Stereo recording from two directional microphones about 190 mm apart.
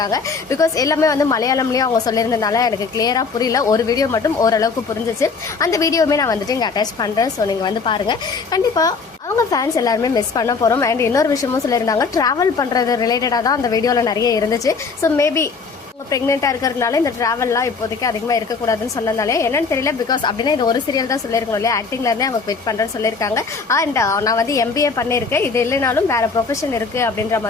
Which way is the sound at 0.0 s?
20° left (ahead or behind).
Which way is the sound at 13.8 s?
20° left (ahead or behind).